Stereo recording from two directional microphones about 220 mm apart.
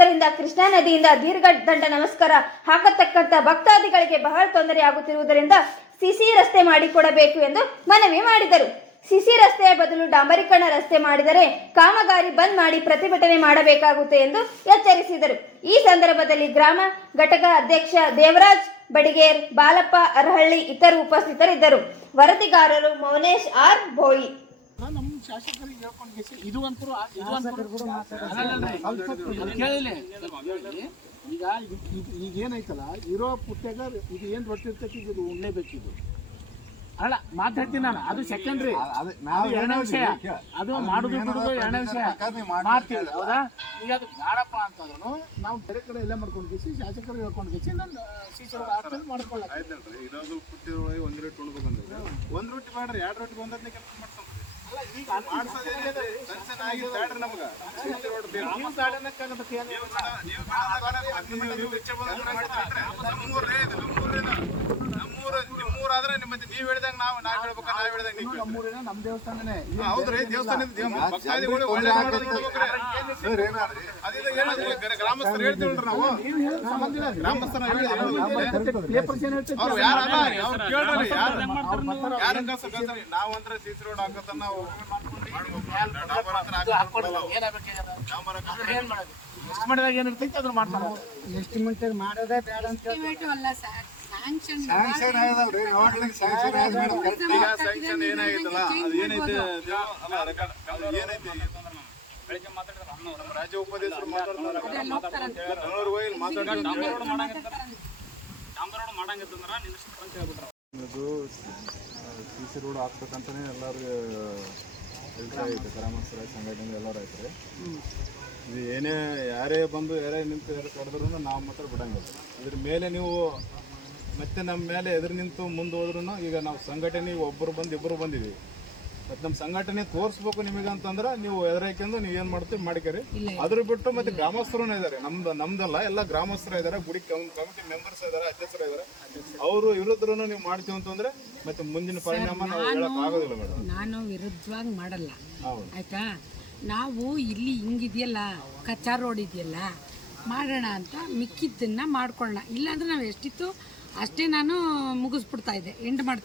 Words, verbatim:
ಕೃಷ್ಣಾ ನದಿಯಿಂದ ದೀರ್ಘ ದಂಡ ನಮಸ್ಕಾರ ಹಾಕತಕ್ಕಂತ ಭಕ್ತಾದಿಗಳಿಗೆ ಬಹಳ ತೊಂದರೆ ಆಗುತ್ತಿರುವುದರಿಂದ ಸಿಸಿ ರಸ್ತೆ ಮಾಡಿಕೊಡಬೇಕು ಎಂದು ಮನವಿ ಮಾಡಿದರು. ಸಿಸಿ ರಸ್ತೆಯ ಬದಲು ಡಾಂಬರೀಕರಣ ರಸ್ತೆ ಮಾಡಿದರೆ ಕಾಮಗಾರಿ ಬಂದ್ ಮಾಡಿ ಪ್ರತಿಭಟನೆ ಮಾಡಬೇಕಾಗುತ್ತೆ ಎಂದು ಎಚ್ಚರಿಸಿದರು. ಈ ಸಂದರ್ಭದಲ್ಲಿ ಗ್ರಾಮ ಘಟಕ ಅಧ್ಯಕ್ಷ ದೇವರಾಜ್ ಬಡಿಗೇರ್, ಬಾಲಪ್ಪ ಅರಹಳ್ಳಿ ಇತರರು ಉಪಸ್ಥಿತರಿದ್ದರು. ವರದಿಗಾರರು ಮೌನೇಶ್ ಆರ್ ಬೋಳಿ. ನಮ್ಮ ಶಾಸಕರಿಗೆ ಹೇಳ್ಕೊಂಡು ಇದು ಅಂತರೂ ಈಗ ಈಗ ಏನೈತಲ್ಲ ಇರೋ ಪುಟ್ಟಾಗ ಇದು ಏನು ರೊಟ್ಟಿರ್ತೈತಿ ಇದು ಉಣ್ಲೇಬೇಕಿದು ಅಲ್ಲ ಮಾತಾಡ್ತೀನಿ ನಾನು. ಅದು ಸೆಕೆಂಡ್ರಿ, ಅದು ಎರಡನೇ ವಿಷಯ. ಅದು ಮಾಡುದು ಬಿಡುದು ಎರಡನೇ ವಿಷಯ ಮಾಡ್ತೀವಿ ಹೌದಾ. ಈಗ ಅದು ಬೇಡಪ್ಪ ಅಂತಂದ್ರು ನಾವು ಬೇರೆ ಕಡೆ ಎಲ್ಲ ಮಾಡ್ಕೊಂಡು ಕೇಸಿ ಶಾಸಕರು ಹೇಳ್ಕೊಂಡು ಕೇಸಿ ನಾನು ಶಿಕ್ಷಣ ಮಾಡ್ಕೊಳ್ಳ ಇರೋದು ಪುಟ್ಟಿ ಒಂದ್ ರೇಟ್ ಉಣ್ಬೇಕು ಬಂದ್ರೆ ಒಂದ್ ರೊಟ್ಟಿ ಮಾಡ್ರಿ ಎರಡು ರೊಟ್ಟಿ ಬಂದ್ರೆ ಕೆಲಸ ಮಾಡ್ತಾರೆ. ನಮ್ಮೂರಾದ್ರೆ ನಿಮ್ಮತ್ತೆ ನೀವ್ ಹೇಳಿದಂಗ ನಾವು ನಾವ್ ಹೇಳ್ಬೇಕ ನಾವ್ ಹೇಳಿದಂಗ ನೀವು ನಮ್ಮೂರಿನ ನಮ್ಮ ದೇವಸ್ಥಾನನೇ ಹೌದ್ರಿ. ದೇವಸ್ಥಾನದ ಭಕ್ತಾದಿಗಳು ಗ್ರಾಮಸ್ಥರು ಹೇಳ್ತೀವಿ ನಾವು ಗ್ರಾಮಸ್ಥರ ನಾವ್ ಅಂದ್ರೆ ಸಿಸಿ ರೋಡ್ ಹಾಕತ್ತ ನಾವು ಎಸ್ಟಿಮೇಟ್ ಏನಿರ್ತೈತಿ ಅದನ್ನ ಮಾಡ್ತಾರೆ. ಎಸ್ಟಿಮೇಟ್ ಮಾಡೋದೇ ಬೇಡ ಅಂತ ಸ್ಯಾಂಕ್ಷನ್ ಆಗೋದಲ್ರಿ ನೋಡ್ಲಿಕ್ಕೆ ಸ್ಯಾಂಕ್ಷನ್ ಆದ ಮೇಡಮ್ ಕರೆಕ್ಟ್ ಈಗ ಸ್ಯಾಂಕ್ಷನ್ ಏನಾಗಿತ್ತಲ್ಲ ಅದು ಏನೈತೆ ಅಲ್ಲ ರೆಕಾರ್ಡ್ ಏನೈತೆ ಬೆಳಗ್ಗೆ ಮಾತಾಡಿದ್ರೆ ನಮ್ಮ ರಾಜ್ಯ ಉಪಾಧ್ಯಕ್ಷರು ಮಾತಾಡ್ತಾರೆ ಬೆಂಗಳೂರು ಹೋಗಿ ಮಾತಾಡಿ ಡಾಂಬರ್ ರೋಡ್ ಮಾಡಂಗಿರ್ತಾರೆ ಡಾಂಬರ್ ರೋಡ್ ಮಾಡಂಗಿತ್ತಂದ್ರೆ ನಿಲ್ಲಿಸ್ಬಿಟ್ರು ಅಂತ ಹೇಳ್ಬಿಟ್ರು. ಇದು ಸಿ ಸಿ ರೋಡ್ ಹಾಕ್ಬೇಕಂತಾನೆ ಎಲ್ಲರೂ ಹೇಳ್ತಾ ಇತ್ತು ಗ್ರಾಮಸ್ಥರ ಸಂಘಟನೆ ಎಲ್ಲರೂ ಐತ್ರಿ. ಇದು ಏನೇ ಯಾರೇ ಬಂದು ಯಾರೇ ನಿಂತು ಯಾರು ಕರೆದ್ರು ನಾವು ಮಾತ್ರ ಬಿಡಂಗಿಲ್ಲ. ಇದ್ರ ಮೇಲೆ ನೀವು ಮತ್ತೆ ನಮ್ಮ ಮೇಲೆ ಎದುರು ನಿಂತು ಮುಂದೆ ಹೋದ್ರೂ ಈಗ ನಾವು ಸಂಘಟನೆ ಒಬ್ಬರು ಬಂದು ಇಬ್ಬರು ಬಂದಿದ್ದೀವಿ ಮತ್ತು ನಮ್ಮ ಸಂಘಟನೆ ತೋರಿಸ್ಬೇಕು ನಿಮಗಂತಂದ್ರೆ ನೀವು ಎದುರಾಯ್ಕೊಂಡು ನೀವು ಏನು ಮಾಡ್ತೀವಿ ಮಾಡಿಕರಿ. ಅದ್ರ ಬಿಟ್ಟು ಮತ್ತೆ ಗ್ರಾಮಸ್ಥರೂ ಇದ್ದಾರೆ, ನಮ್ದು ನಮ್ದಲ್ಲ ಎಲ್ಲ ಗ್ರಾಮಸ್ಥರು ಇದ್ದಾರೆ, ಗುಡಿ ಕಮಿಟಿ ಮೆಂಬರ್ಸ್ ಇದ್ದಾರೆ, ಅಧ್ಯಕ್ಷರು ಇದ್ದಾರೆ. ಅವರು ವಿರುದ್ಧರೂ ನೀವು ಮಾಡ್ತೀವಿ ಅಂತಂದ್ರೆ ಮತ್ತೆ ಮುಂದಿನ ಪರಿಣಾಮ ನಾವು ಹೇಳಕ್ ಆಗೋದಿಲ್ಲ ಮೇಡಮ್. ನಾನು ವಿರುದ್ಧವಾಗಿ ಮಾಡಲ್ಲ ಆಯ್ತಾ. ನಾವು ಇಲ್ಲಿ ಹಿಂಗಿದೆಯಲ್ಲ ಕಚ್ಚಾ ರೋಡ್ ಇದೆಯಲ್ಲ ಮಾಡೋಣ ಅಂತ ಮಿಕ್ಕಿದ್ದನ್ನ ಮಾಡ್ಕೊಳ್ಳೋಣ. ಇಲ್ಲಾಂದ್ರೆ ನಾವು ಎಷ್ಟಿತ್ತು ಅಷ್ಟೇ ನಾನು ಮುಗಿಸ್ಬಿಡ್ತಾ ಇದ್ದೆ, ಎಂಡ್ ಮಾಡ್ತಾ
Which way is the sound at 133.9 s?
15° right (ahead or behind).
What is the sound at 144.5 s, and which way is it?
Speech, centre (ahead or behind).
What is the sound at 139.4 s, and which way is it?
Speech, 15° right (ahead or behind).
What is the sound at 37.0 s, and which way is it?
Speech, 15° left (ahead or behind).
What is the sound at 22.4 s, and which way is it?
A woman's voice, 15° left (ahead or behind).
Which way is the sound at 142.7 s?
15° right (ahead or behind).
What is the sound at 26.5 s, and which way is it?
Speech, 10° left (ahead or behind).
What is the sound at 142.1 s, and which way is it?
Speech, 5° left (ahead or behind).